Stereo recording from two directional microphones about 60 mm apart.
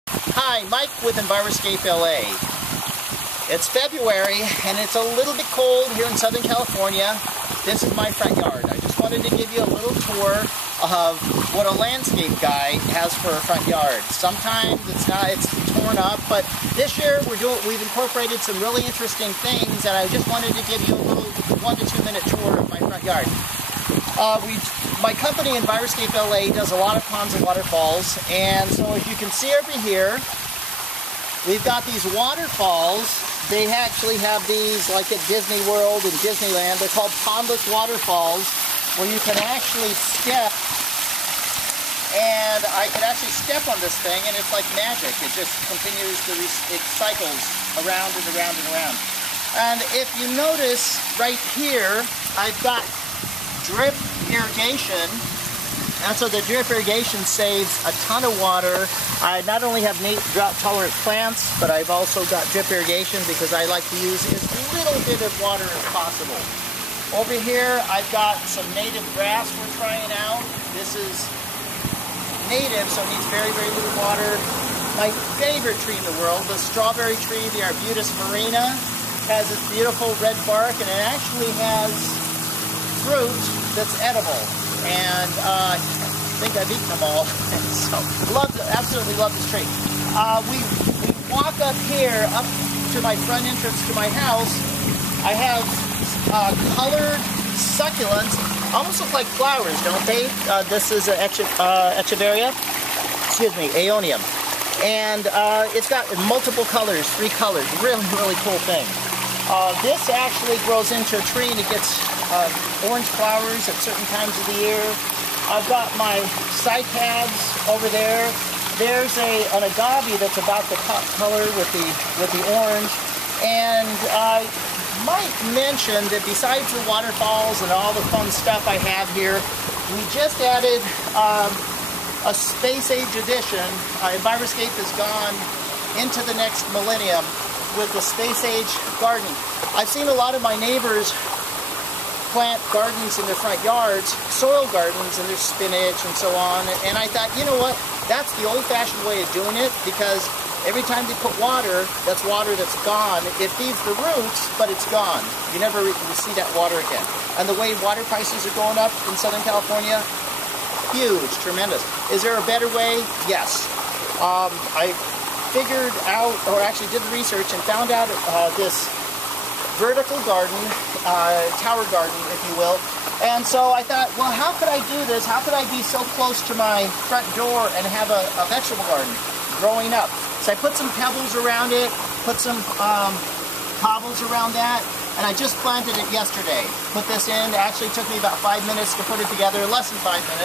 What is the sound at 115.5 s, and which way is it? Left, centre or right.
Speech, centre.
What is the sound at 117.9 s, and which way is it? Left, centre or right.
Speech, right.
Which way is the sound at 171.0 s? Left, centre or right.
Centre.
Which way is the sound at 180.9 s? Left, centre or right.
Centre.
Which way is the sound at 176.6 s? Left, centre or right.
Centre.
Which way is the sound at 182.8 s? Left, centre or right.
Centre.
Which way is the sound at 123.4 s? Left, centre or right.
Right.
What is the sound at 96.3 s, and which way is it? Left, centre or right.
Speech, centre.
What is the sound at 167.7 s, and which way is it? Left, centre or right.
Speech, centre.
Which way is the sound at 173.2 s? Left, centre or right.
Centre.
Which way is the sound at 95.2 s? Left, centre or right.
Centre.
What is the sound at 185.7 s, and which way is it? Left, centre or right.
Speech, centre.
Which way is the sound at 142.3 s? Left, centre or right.
Centre.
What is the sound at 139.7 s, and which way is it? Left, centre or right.
Speech, centre.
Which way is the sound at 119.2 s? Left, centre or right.
Right.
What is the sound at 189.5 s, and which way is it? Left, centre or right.
Speech, centre.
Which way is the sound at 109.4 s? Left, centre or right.
Centre.